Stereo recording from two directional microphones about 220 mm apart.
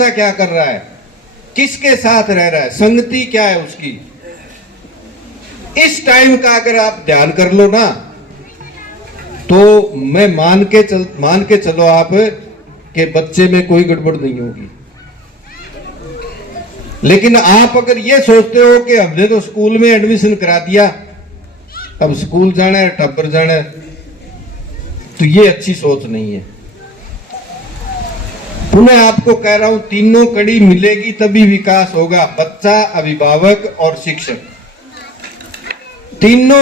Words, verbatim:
क्या कर रहा है, किसके साथ रह रहा है, संगति क्या है उसकी। इस टाइम का अगर आप ध्यान कर लो ना तो मैं मान के चल मान के चलो आप कि बच्चे में कोई गड़बड़ नहीं होगी। लेकिन आप अगर ये सोचते हो कि हमने तो स्कूल में एडमिशन करा दिया, अब स्कूल जाना है, टब्बर जाना है, तो ये अच्छी सोच नहीं है। पुनः आपको कह रहा हूं, तीनों कड़ी मिलेगी तभी विकास होगा, बच्चा, अभिभावक और शिक्षक, तीनों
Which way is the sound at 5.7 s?
35° left (ahead or behind).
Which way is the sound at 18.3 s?
35° left (ahead or behind).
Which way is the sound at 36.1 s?
35° left (ahead or behind).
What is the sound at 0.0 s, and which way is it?
A man's voice, 35° left (ahead or behind).